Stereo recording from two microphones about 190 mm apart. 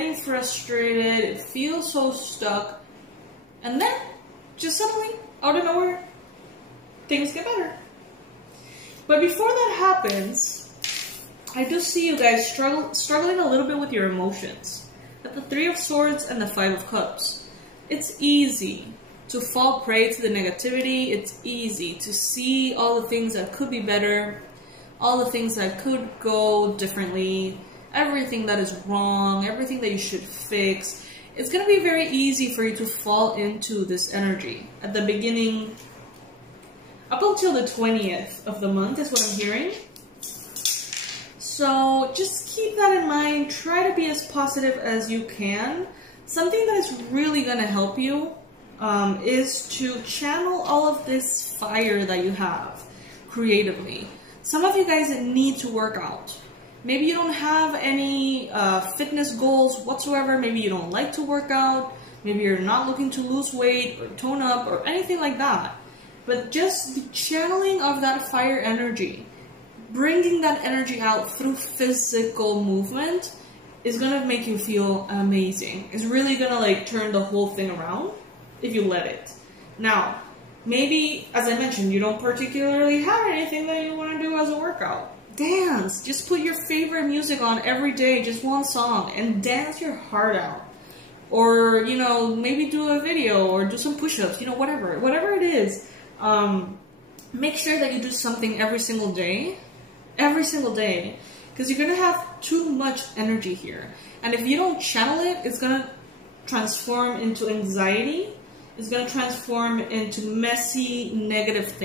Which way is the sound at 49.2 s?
40° right (ahead or behind).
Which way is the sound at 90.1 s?
45° right (ahead or behind).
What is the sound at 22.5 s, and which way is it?
Speech, 50° right (ahead or behind).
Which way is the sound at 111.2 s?
45° right (ahead or behind).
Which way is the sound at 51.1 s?
45° right (ahead or behind).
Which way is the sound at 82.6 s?
45° right (ahead or behind).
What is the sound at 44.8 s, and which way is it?
Speech, 40° right (ahead or behind).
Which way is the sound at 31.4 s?
50° right (ahead or behind).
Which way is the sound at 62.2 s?
45° right (ahead or behind).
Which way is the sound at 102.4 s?
45° right (ahead or behind).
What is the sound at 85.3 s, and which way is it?
A woman's voice, 45° right (ahead or behind).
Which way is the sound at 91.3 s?
45° right (ahead or behind).